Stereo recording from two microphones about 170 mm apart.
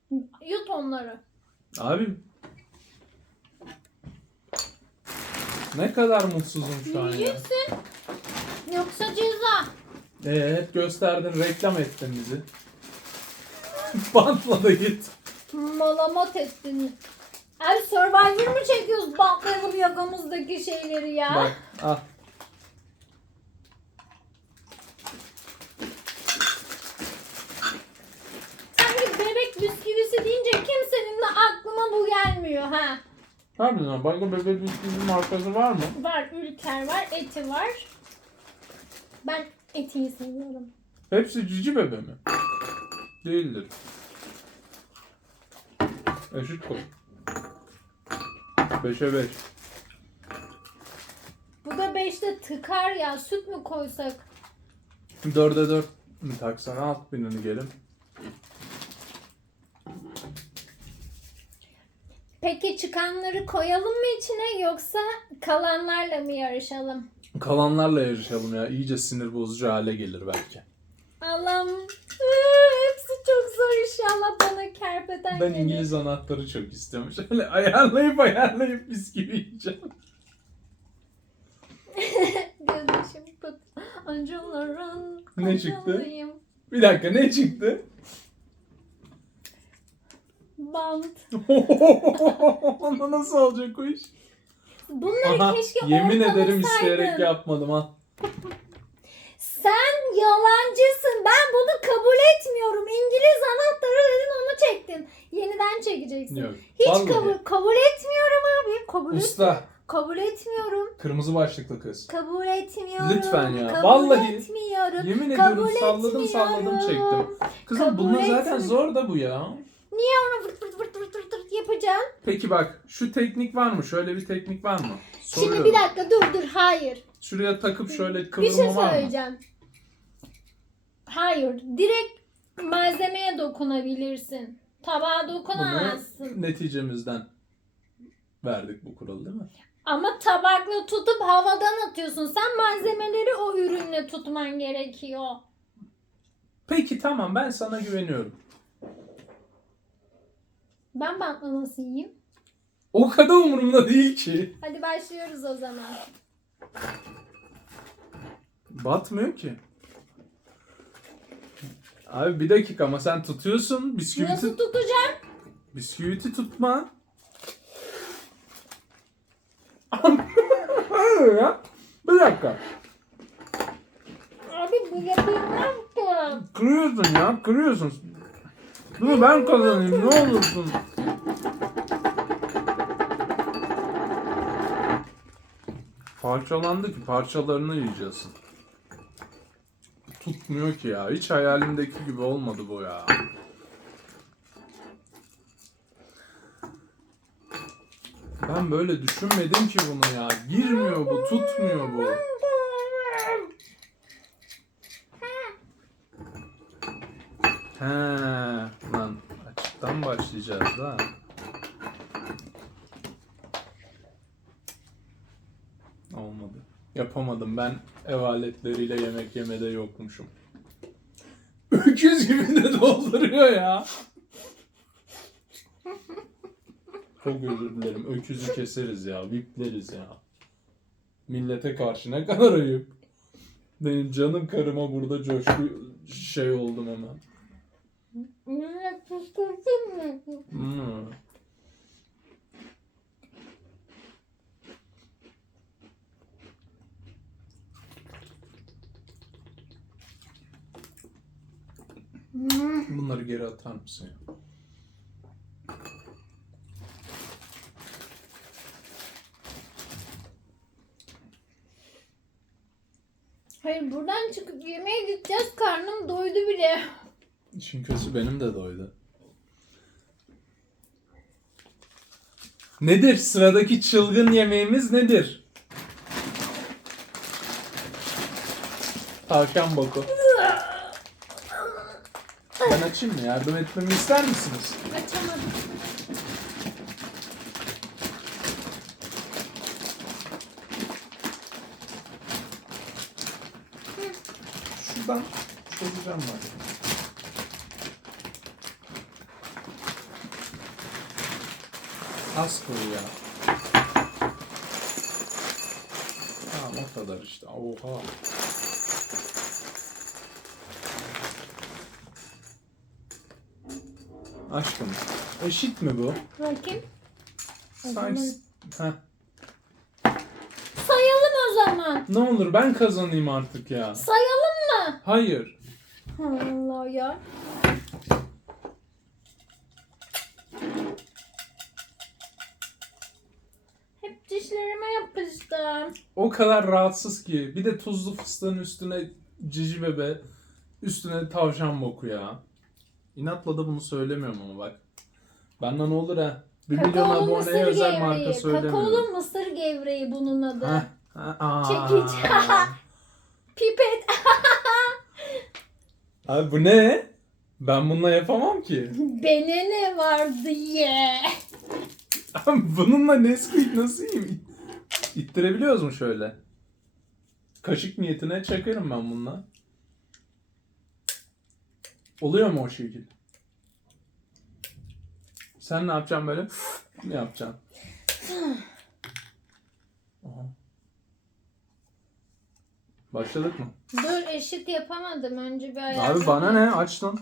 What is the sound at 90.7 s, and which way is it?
A woman's voice, 15° left (ahead or behind).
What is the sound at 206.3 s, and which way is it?
Clink, 20° right (ahead or behind).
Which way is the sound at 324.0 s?
5° left (ahead or behind).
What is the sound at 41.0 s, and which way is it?
Speech, 15° right (ahead or behind).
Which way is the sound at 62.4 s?
15° left (ahead or behind).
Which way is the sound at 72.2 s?
15° left (ahead or behind).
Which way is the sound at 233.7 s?
20° right (ahead or behind).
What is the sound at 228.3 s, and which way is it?
Speech, 15° right (ahead or behind).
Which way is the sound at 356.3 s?
20° right (ahead or behind).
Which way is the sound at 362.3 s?
20° right (ahead or behind).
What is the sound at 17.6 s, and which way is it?
A woman's voice, 15° left (ahead or behind).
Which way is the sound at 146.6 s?
15° right (ahead or behind).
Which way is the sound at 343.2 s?
15° right (ahead or behind).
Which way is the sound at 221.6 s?
20° right (ahead or behind).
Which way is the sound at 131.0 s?
5° left (ahead or behind).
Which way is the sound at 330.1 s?
10° left (ahead or behind).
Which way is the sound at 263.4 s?
15° left (ahead or behind).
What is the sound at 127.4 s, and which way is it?
Speech, 20° right (ahead or behind).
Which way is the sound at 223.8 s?
10° left (ahead or behind).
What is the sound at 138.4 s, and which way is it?
Speech, 15° right (ahead or behind).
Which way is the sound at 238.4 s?
5° left (ahead or behind).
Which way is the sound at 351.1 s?
15° right (ahead or behind).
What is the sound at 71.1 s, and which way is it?
A woman's voice, 15° left (ahead or behind).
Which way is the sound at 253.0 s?
20° right (ahead or behind).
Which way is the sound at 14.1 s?
20° right (ahead or behind).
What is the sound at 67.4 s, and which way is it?
Speech, 15° right (ahead or behind).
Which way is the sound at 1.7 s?
15° right (ahead or behind).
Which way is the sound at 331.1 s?
30° right (ahead or behind).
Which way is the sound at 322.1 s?
15° right (ahead or behind).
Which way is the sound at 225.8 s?
10° left (ahead or behind).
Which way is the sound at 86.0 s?
10° left (ahead or behind).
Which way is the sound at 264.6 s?
15° left (ahead or behind).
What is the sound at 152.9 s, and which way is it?
Speech, 25° right (ahead or behind).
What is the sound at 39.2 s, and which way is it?
A woman's voice, 15° left (ahead or behind).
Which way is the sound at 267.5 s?
25° right (ahead or behind).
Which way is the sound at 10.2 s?
15° right (ahead or behind).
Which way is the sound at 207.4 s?
15° right (ahead or behind).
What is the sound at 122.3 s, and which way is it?
Speech, 15° right (ahead or behind).